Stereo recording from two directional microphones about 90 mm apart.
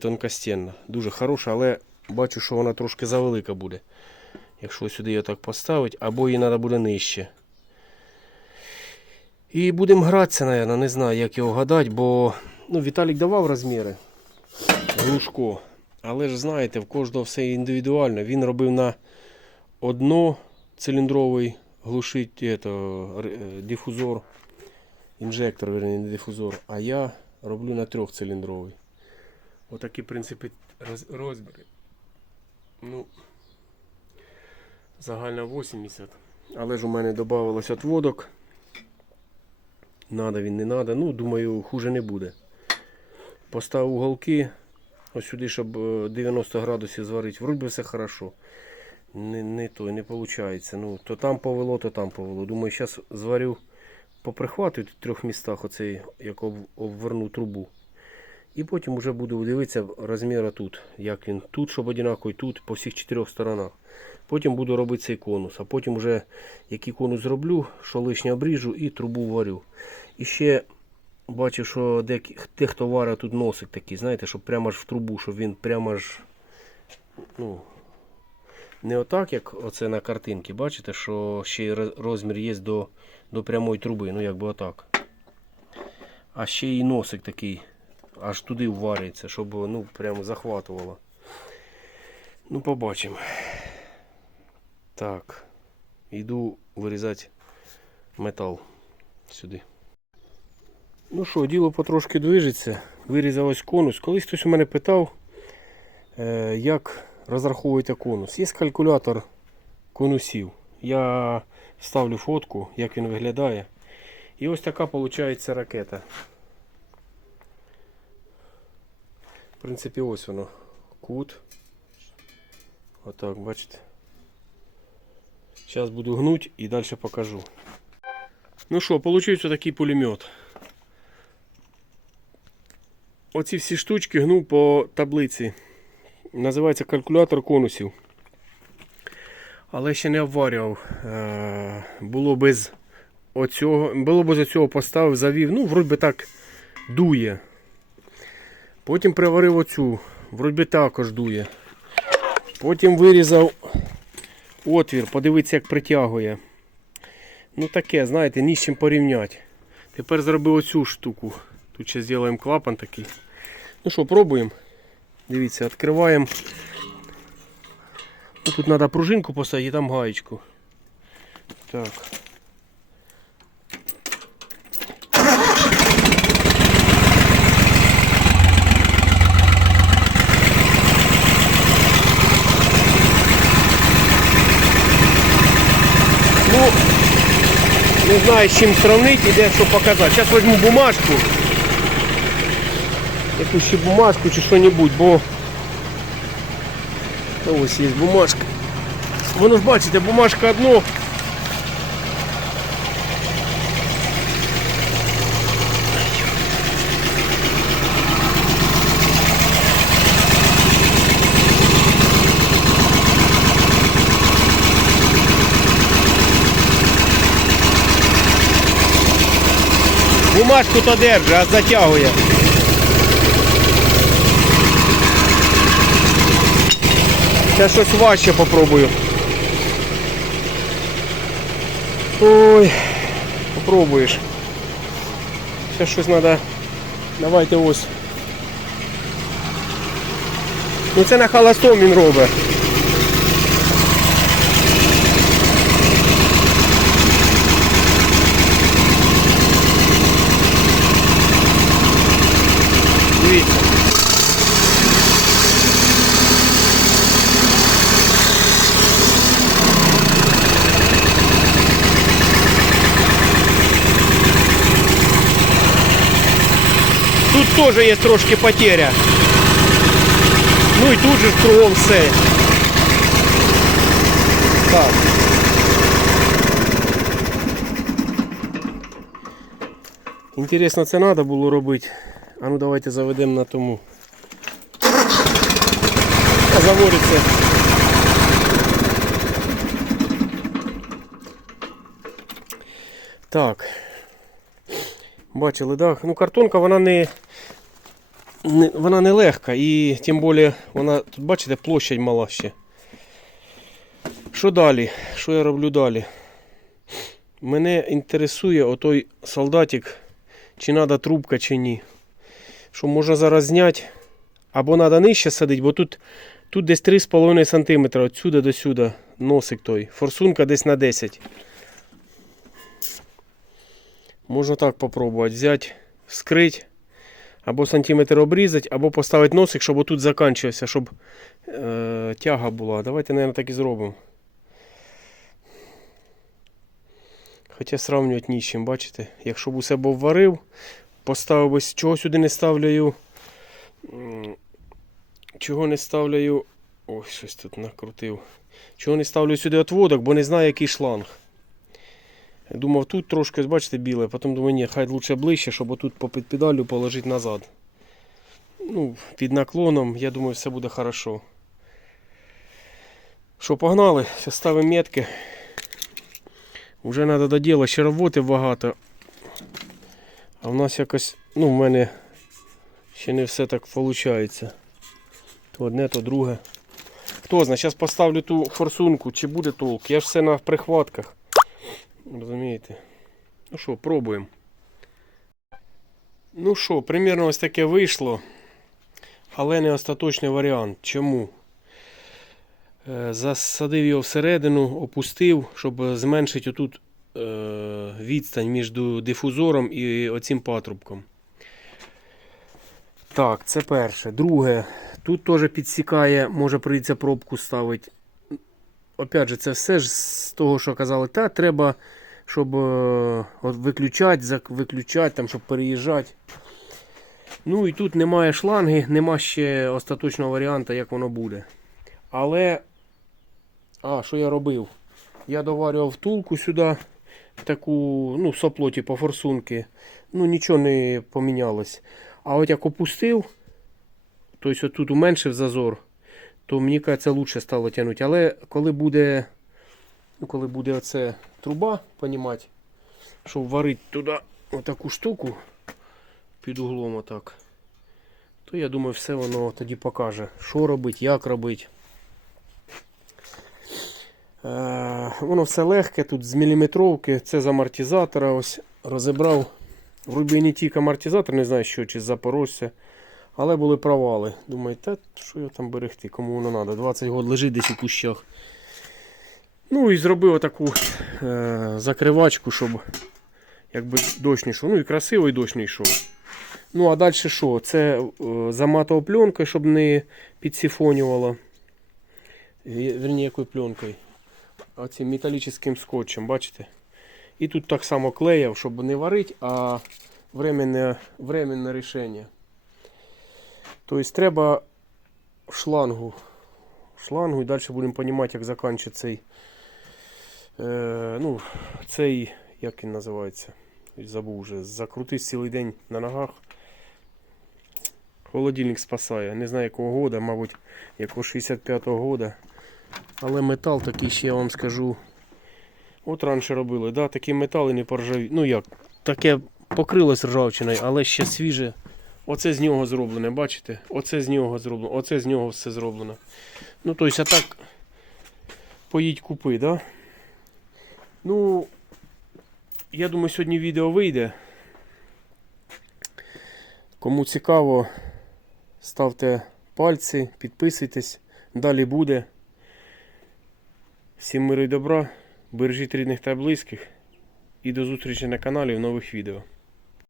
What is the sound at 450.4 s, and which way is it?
Speech, 40° right (ahead or behind).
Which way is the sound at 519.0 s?
10° left (ahead or behind).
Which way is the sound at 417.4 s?
10° right (ahead or behind).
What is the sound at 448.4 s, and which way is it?
Speech, 15° right (ahead or behind).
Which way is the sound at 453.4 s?
45° right (ahead or behind).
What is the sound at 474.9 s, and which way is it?
Cutlery, 15° right (ahead or behind).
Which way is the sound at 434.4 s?
20° right (ahead or behind).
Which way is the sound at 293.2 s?
50° right (ahead or behind).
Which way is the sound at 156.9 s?
20° right (ahead or behind).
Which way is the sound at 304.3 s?
15° left (ahead or behind).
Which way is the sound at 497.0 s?
25° right (ahead or behind).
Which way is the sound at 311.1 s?
10° left (ahead or behind).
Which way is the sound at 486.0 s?
10° right (ahead or behind).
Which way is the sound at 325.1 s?
20° left (ahead or behind).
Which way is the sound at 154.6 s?
Centre (ahead or behind).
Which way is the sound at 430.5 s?
30° right (ahead or behind).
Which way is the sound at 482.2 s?
25° right (ahead or behind).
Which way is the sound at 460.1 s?
45° right (ahead or behind).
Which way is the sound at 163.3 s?
25° right (ahead or behind).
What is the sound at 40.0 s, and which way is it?
Speech, 15° right (ahead or behind).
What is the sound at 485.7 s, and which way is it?
Speech, 25° right (ahead or behind).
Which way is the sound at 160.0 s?
10° right (ahead or behind).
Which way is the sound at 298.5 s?
30° left (ahead or behind).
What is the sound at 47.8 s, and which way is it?
Speech, 20° right (ahead or behind).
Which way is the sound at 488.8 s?
65° right (ahead or behind).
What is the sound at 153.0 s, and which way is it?
Speech, 65° right (ahead or behind).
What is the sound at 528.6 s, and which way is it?
Speech, 5° right (ahead or behind).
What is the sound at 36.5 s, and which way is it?
Speech, 35° right (ahead or behind).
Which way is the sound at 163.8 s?
65° right (ahead or behind).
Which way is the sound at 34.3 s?
15° right (ahead or behind).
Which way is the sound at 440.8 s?
45° right (ahead or behind).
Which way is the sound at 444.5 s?
40° right (ahead or behind).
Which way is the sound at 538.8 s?
45° right (ahead or behind).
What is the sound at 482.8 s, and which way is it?
Speech, 70° right (ahead or behind).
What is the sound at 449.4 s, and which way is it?
Speech, 45° right (ahead or behind).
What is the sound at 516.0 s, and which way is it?
Speech, 15° right (ahead or behind).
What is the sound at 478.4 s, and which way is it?
Speech, 25° right (ahead or behind).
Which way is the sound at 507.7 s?
20° right (ahead or behind).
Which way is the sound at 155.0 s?
15° right (ahead or behind).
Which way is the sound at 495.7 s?
65° right (ahead or behind).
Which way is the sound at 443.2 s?
Centre (ahead or behind).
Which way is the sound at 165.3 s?
40° right (ahead or behind).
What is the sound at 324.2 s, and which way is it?
Speech, 50° left (ahead or behind).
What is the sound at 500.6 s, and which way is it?
Speech, 35° right (ahead or behind).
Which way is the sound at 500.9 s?
20° right (ahead or behind).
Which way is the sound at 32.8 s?
10° right (ahead or behind).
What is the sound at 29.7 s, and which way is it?
Speech, 15° right (ahead or behind).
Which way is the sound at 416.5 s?
45° right (ahead or behind).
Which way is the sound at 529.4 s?
25° right (ahead or behind).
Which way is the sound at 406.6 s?
35° right (ahead or behind).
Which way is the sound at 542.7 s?
20° right (ahead or behind).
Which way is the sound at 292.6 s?
80° right.